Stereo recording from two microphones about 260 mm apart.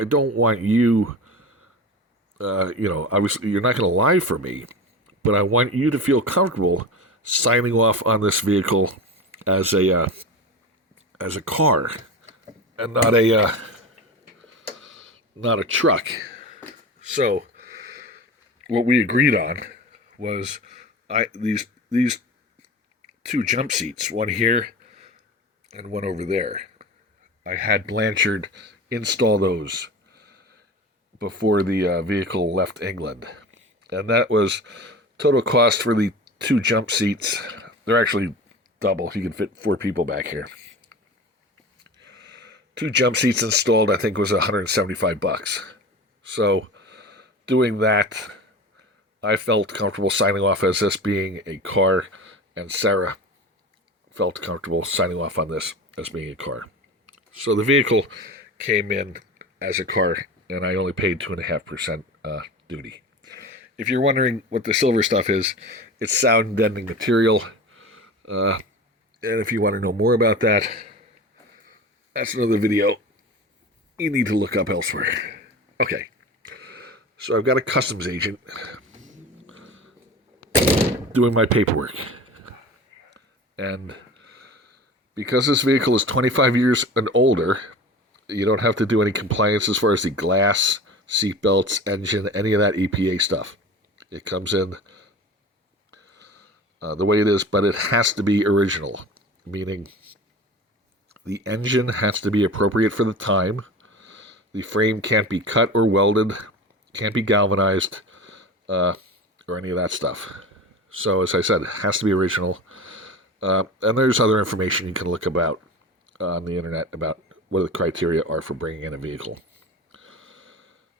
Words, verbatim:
I don't want you, uh, you know, obviously you're not going to lie for me, but I want you to feel comfortable signing off on this vehicle as a uh, as a car and not a uh, not a truck. So what we agreed on was I these these two jump seats, one here and one over there. I had Blanchard install those before the uh, vehicle left England, and that was total cost for the two jump seats. They're actually double. You can fit four people back here. Two jump seats installed, I think, was one hundred seventy-five bucks. So doing that, I felt comfortable signing off as this being a car, and Sarah felt comfortable signing off on this as being a car. So the vehicle came in as a car, and I only paid two point five percent uh, duty. If you're wondering what the silver stuff is, it's sound deadening material. Uh, and if you want to know more about that, that's another video you need to look up elsewhere. Okay, so I've got a customs agent doing my paperwork. And because this vehicle is twenty-five years and older, you don't have to do any compliance as far as the glass, seat belts, engine, any of that E P A stuff. It comes in uh, the way it is, but it has to be original, meaning the engine has to be appropriate for the time. The frame can't be cut or welded, can't be galvanized, uh, or any of that stuff. So, as I said, it has to be original. Uh, and there's other information you can look about uh, on the internet about what the criteria are for bringing in a vehicle.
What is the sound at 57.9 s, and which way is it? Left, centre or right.
Speech, right.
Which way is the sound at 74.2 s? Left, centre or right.
Right.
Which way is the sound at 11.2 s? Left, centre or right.
Right.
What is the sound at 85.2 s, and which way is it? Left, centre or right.
Speech, right.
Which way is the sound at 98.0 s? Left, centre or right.
Right.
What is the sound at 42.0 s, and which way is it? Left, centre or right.
Speech, right.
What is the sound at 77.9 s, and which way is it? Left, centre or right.
Speech, right.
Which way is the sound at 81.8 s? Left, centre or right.
Right.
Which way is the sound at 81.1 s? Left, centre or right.
Right.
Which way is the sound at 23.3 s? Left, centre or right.
Right.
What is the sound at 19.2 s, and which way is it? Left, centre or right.
Speech, right.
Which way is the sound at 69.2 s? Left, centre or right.
Right.